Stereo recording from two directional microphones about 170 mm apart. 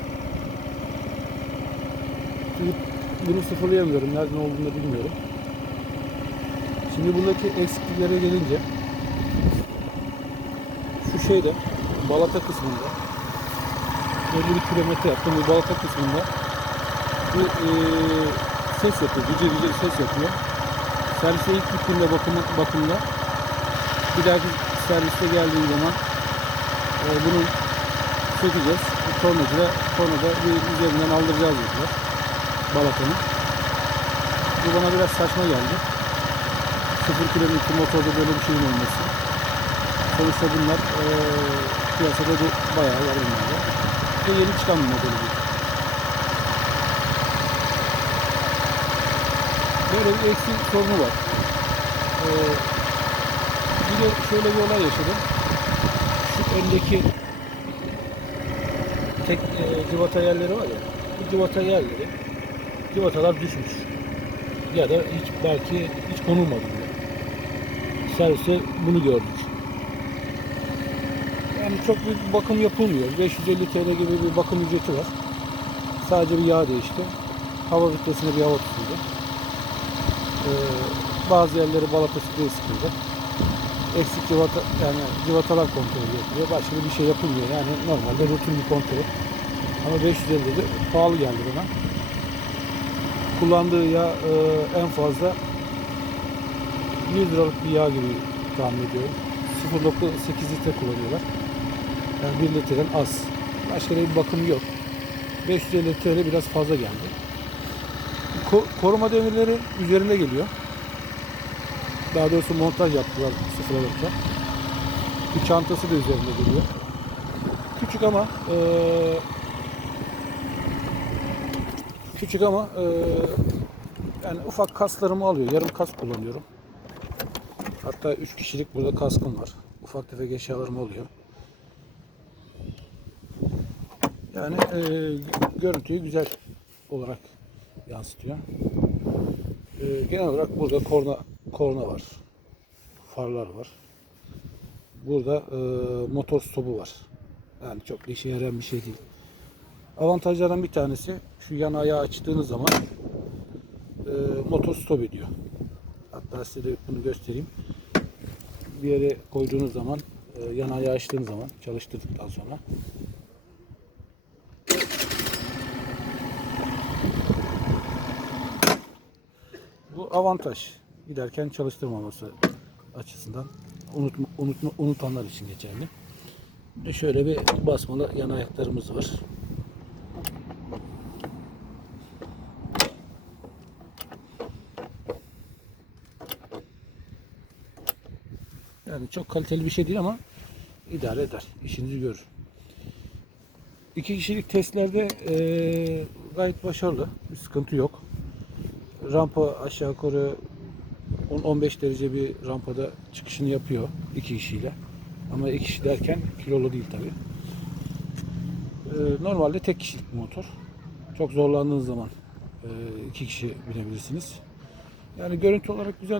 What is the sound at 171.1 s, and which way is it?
Speech, 20° right (ahead or behind).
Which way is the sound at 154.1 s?
35° right (ahead or behind).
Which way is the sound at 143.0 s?
45° right (ahead or behind).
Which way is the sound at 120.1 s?
55° left (ahead or behind).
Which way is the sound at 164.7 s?
65° left (ahead or behind).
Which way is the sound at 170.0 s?
25° right (ahead or behind).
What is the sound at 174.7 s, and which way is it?
Speech, 35° right (ahead or behind).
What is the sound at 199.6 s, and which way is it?
Speech, 30° right (ahead or behind).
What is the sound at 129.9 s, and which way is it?
Speech, 20° right (ahead or behind).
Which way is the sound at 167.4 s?
20° left (ahead or behind).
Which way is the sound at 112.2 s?
30° right (ahead or behind).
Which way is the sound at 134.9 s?
30° right (ahead or behind).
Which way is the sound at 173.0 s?
40° right (ahead or behind).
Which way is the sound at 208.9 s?
30° right (ahead or behind).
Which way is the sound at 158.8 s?
40° right (ahead or behind).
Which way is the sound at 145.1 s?
35° right (ahead or behind).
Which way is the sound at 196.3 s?
30° right (ahead or behind).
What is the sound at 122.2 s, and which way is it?
Speech, 30° right (ahead or behind).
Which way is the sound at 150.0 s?
35° right (ahead or behind).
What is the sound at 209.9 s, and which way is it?
Speech, 45° right (ahead or behind).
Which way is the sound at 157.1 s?
35° right (ahead or behind).